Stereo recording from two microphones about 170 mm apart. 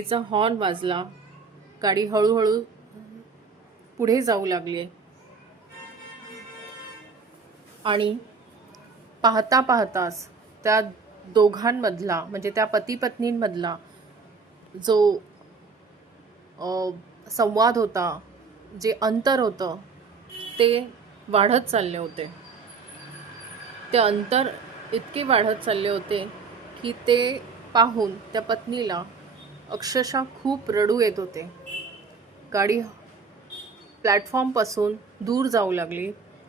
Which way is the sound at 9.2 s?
25° right (ahead or behind).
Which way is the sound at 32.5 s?
15° right (ahead or behind).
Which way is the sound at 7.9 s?
30° right (ahead or behind).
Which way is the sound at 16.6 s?
20° right (ahead or behind).